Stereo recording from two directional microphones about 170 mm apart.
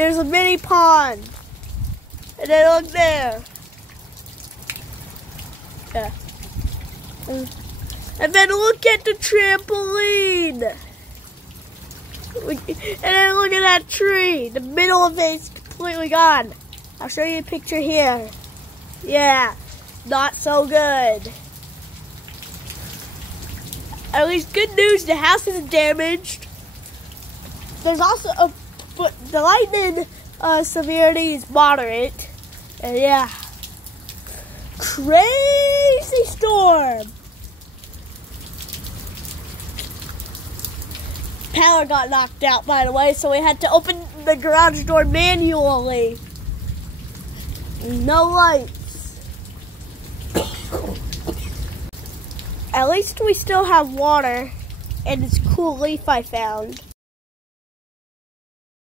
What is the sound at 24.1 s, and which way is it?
Speech, centre (ahead or behind).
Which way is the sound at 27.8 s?
25° left (ahead or behind).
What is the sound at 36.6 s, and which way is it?
Speech, 35° left (ahead or behind).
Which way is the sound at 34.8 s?
20° left (ahead or behind).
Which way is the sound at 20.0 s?
5° left (ahead or behind).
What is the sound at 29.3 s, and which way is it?
A woman's voice, 15° left (ahead or behind).